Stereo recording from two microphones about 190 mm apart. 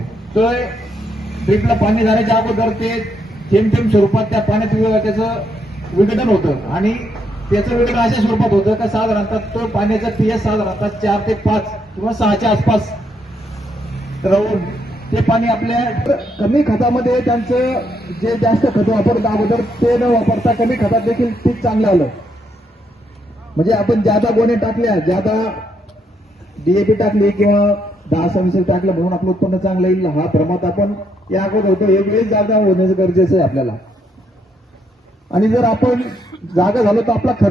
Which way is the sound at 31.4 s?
Centre (ahead or behind).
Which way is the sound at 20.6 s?
55° left (ahead or behind).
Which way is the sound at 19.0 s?
55° left (ahead or behind).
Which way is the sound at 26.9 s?
55° left (ahead or behind).